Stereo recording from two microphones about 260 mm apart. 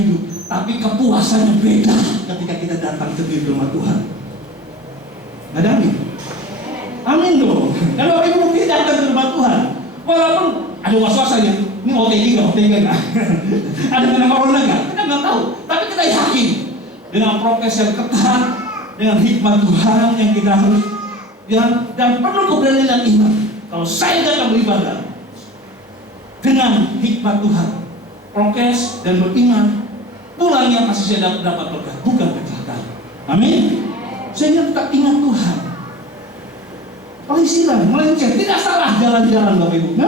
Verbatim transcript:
itu, tapi kepuasannya beda ketika kita datang ke rumah Tuhan. Ada amin? Amin dong. Kalau Bapak Ibu kita datang ke rumah Tuhan, walaupun ada was-wasanya, ini O T G nggak, O T G nggak, ada kena corona nggak, kita nggak tahu. Tapi kita yakin dengan prokes yang ketat, dengan hikmat Tuhan yang kita harus dan, dan penuh keberanian dan iman. Kalau saya datang beribadah dengan hikmat Tuhan, prokes dan beriman, pulangnya pasti saya dapat berkat, bukan kecelakaan. Amin. Sehingga tetap ingat Tuhan. Pelisiran, melenceng, tidak salah jalan-jalan Bapak Ibu.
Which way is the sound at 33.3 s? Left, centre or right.
Centre.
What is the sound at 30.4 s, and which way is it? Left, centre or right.
A man's voice, centre.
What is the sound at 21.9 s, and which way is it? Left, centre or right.
A man's voice, centre.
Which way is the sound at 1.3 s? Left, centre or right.
Centre.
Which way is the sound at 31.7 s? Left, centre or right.
Right.